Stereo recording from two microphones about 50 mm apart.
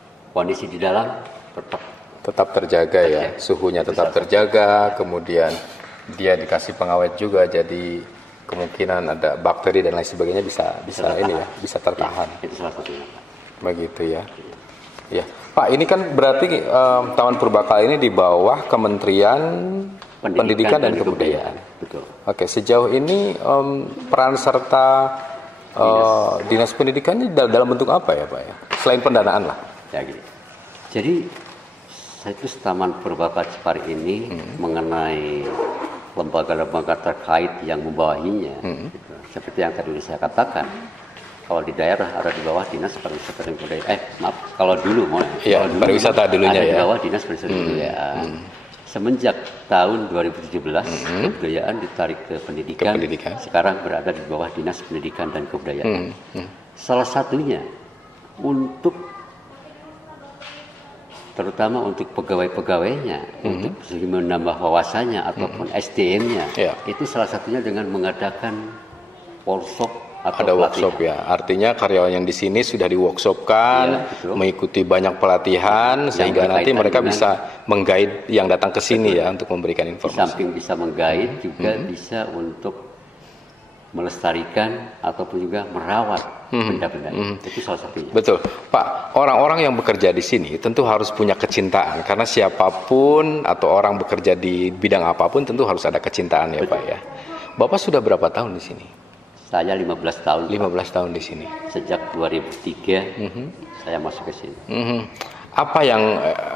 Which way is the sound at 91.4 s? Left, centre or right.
Centre.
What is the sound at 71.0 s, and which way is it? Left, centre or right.
A man's voice, centre.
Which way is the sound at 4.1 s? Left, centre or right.
Centre.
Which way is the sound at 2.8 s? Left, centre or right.
Centre.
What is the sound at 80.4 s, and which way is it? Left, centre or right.
A man's voice, right.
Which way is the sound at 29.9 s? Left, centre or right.
Right.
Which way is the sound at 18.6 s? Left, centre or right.
Left.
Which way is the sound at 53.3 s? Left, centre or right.
Centre.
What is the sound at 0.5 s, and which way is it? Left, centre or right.
Speech, centre.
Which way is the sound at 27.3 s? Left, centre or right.
Left.